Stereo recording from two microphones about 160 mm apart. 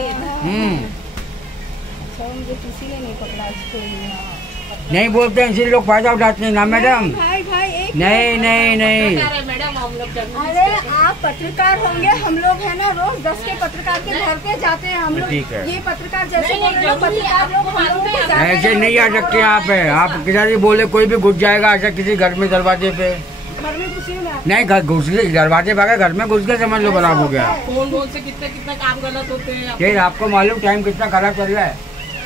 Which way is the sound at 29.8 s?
5° left (ahead or behind).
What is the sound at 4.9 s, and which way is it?
A man's voice, centre (ahead or behind).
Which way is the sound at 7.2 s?
70° left (ahead or behind).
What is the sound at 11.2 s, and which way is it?
A woman's voice, 70° left (ahead or behind).